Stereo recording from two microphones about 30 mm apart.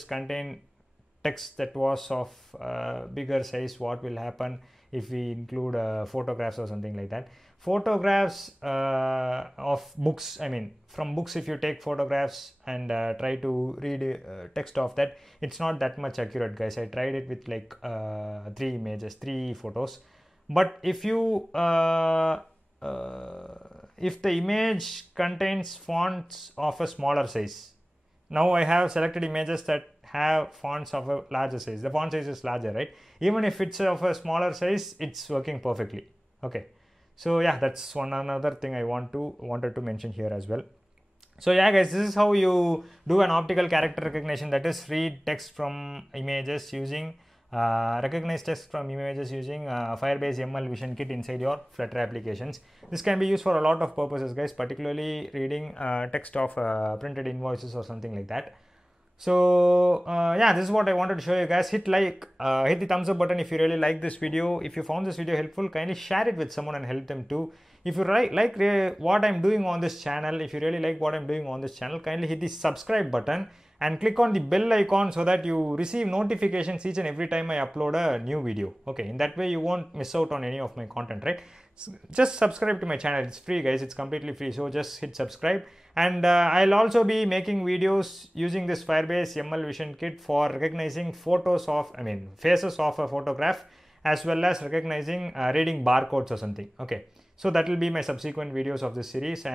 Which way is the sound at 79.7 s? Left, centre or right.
Centre.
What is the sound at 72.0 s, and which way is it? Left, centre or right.
Speech, centre.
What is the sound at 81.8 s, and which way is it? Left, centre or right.
A woman's voice, right.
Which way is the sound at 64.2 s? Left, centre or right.
Centre.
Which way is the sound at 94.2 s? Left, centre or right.
Centre.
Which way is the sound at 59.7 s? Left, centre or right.
Centre.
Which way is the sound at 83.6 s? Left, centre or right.
Centre.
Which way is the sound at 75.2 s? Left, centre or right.
Right.